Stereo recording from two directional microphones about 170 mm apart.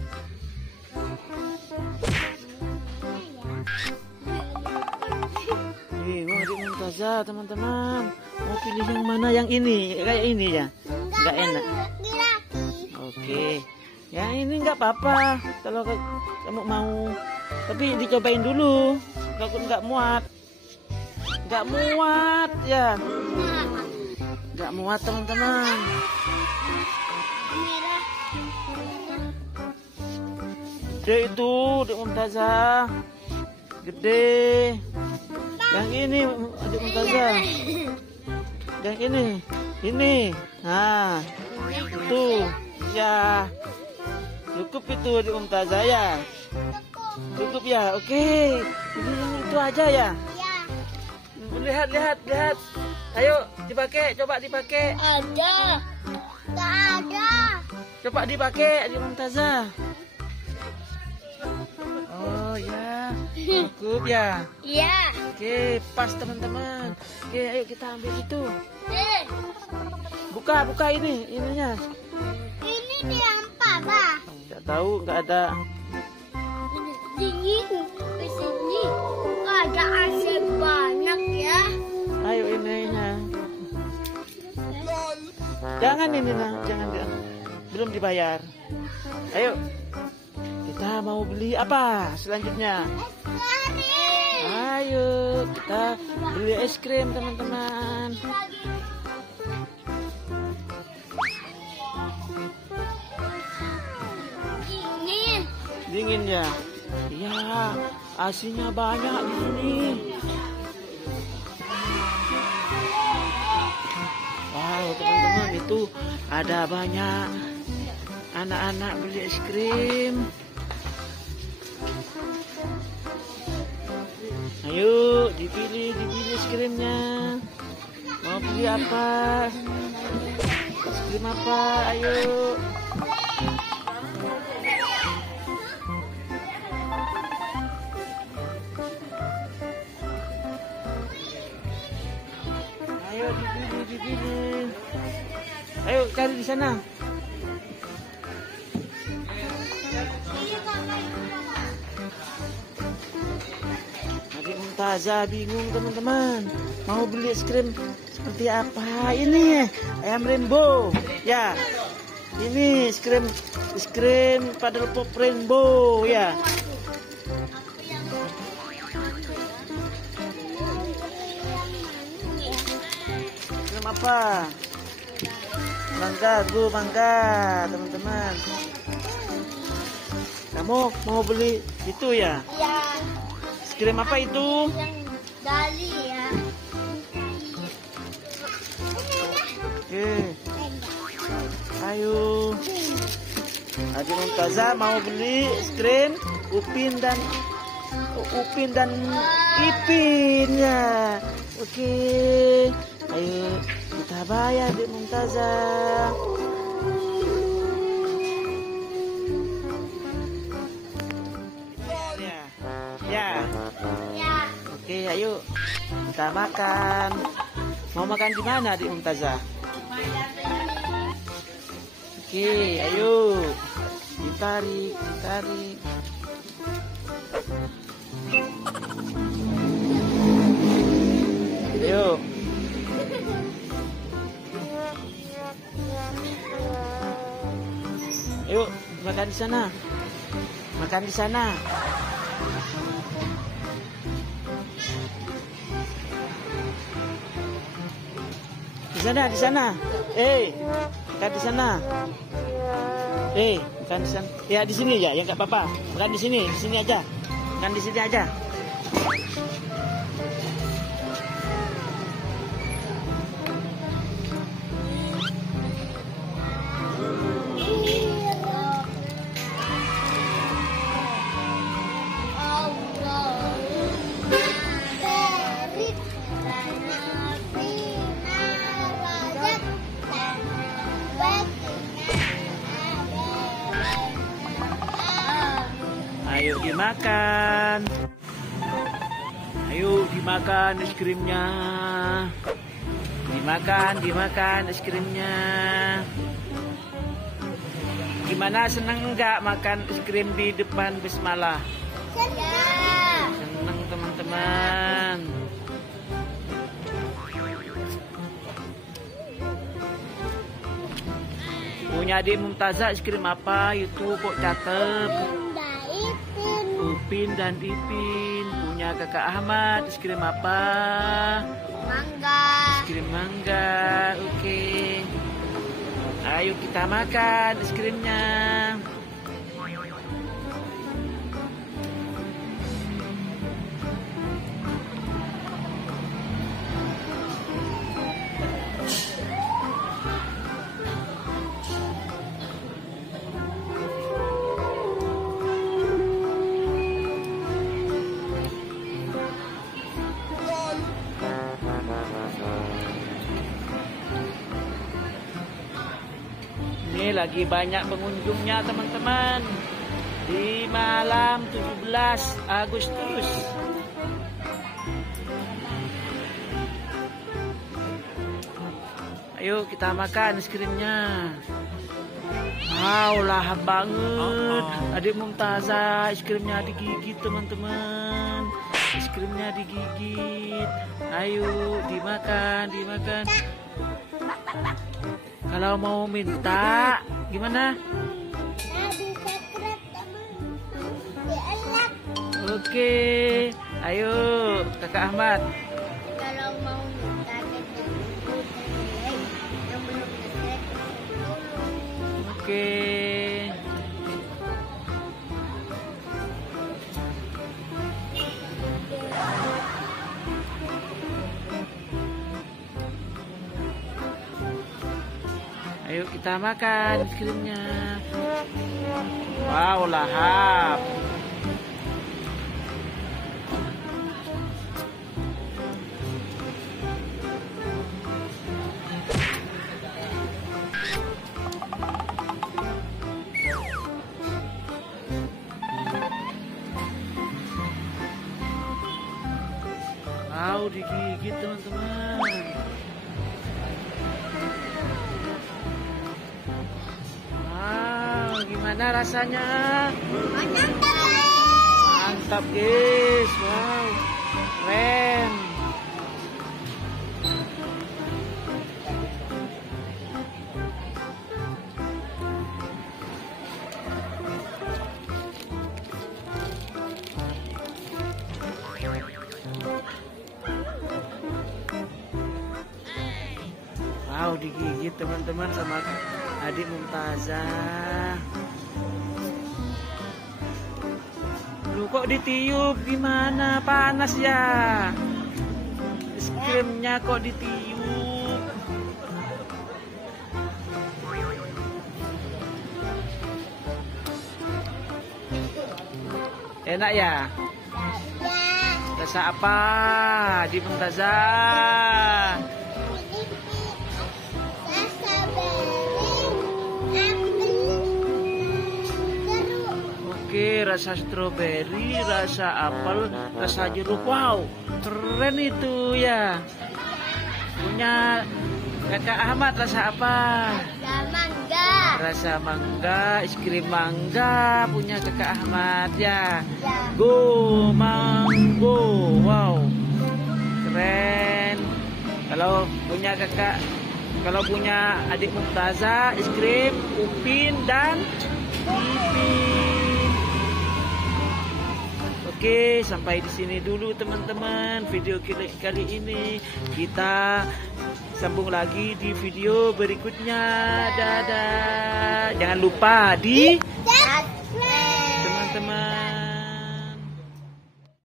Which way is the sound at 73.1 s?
20° right (ahead or behind).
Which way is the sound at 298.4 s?
10° left (ahead or behind).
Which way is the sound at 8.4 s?
Centre (ahead or behind).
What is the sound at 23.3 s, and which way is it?
Music, centre (ahead or behind).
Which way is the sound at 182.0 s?
5° left (ahead or behind).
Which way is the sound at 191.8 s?
25° left (ahead or behind).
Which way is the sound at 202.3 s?
25° left (ahead or behind).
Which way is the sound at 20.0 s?
30° left (ahead or behind).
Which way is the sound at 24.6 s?
15° left (ahead or behind).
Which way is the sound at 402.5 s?
10° left (ahead or behind).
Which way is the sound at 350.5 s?
Centre (ahead or behind).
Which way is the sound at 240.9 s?
15° left (ahead or behind).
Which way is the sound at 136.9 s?
Centre (ahead or behind).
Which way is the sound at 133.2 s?
Centre (ahead or behind).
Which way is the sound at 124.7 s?
30° left (ahead or behind).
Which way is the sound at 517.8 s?
10° left (ahead or behind).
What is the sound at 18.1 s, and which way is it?
Music, 30° left (ahead or behind).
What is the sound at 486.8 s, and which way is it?
Music, 10° left (ahead or behind).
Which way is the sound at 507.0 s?
35° left (ahead or behind).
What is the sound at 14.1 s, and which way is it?
Speech, 25° left (ahead or behind).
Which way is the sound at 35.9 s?
25° left (ahead or behind).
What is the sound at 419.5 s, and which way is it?
Speech, 5° left (ahead or behind).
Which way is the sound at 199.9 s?
20° left (ahead or behind).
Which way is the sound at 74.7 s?
25° left (ahead or behind).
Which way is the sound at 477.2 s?
10° left (ahead or behind).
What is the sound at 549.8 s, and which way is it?
Speech, 5° left (ahead or behind).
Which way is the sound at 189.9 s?
15° left (ahead or behind).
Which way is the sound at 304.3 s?
Centre (ahead or behind).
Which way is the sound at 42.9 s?
35° left (ahead or behind).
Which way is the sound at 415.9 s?
5° left (ahead or behind).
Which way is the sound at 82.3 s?
30° left (ahead or behind).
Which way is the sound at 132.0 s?
Centre (ahead or behind).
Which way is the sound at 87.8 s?
35° left (ahead or behind).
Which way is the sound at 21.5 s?
30° left (ahead or behind).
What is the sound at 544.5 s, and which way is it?
Speech, 10° left (ahead or behind).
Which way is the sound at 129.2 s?
25° left (ahead or behind).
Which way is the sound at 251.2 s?
5° left (ahead or behind).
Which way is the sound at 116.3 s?
20° left (ahead or behind).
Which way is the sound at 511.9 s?
Centre (ahead or behind).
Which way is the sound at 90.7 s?
25° left (ahead or behind).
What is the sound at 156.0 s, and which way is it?
Speech, 20° left (ahead or behind).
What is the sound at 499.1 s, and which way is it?
Speech, 15° left (ahead or behind).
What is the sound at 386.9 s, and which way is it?
Speech, 10° left (ahead or behind).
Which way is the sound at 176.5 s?
5° left (ahead or behind).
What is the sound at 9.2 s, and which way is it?
Speech, 20° left (ahead or behind).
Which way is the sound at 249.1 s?
20° left (ahead or behind).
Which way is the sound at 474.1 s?
10° left (ahead or behind).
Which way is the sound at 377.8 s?
15° left (ahead or behind).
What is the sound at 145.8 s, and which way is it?
Music, centre (ahead or behind).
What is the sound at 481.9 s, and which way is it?
Music, 10° left (ahead or behind).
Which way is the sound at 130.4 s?
Centre (ahead or behind).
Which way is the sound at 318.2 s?
Centre (ahead or behind).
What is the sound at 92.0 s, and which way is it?
Speech, 25° left (ahead or behind).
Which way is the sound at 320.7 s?
15° left (ahead or behind).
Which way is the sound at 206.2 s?
Centre (ahead or behind).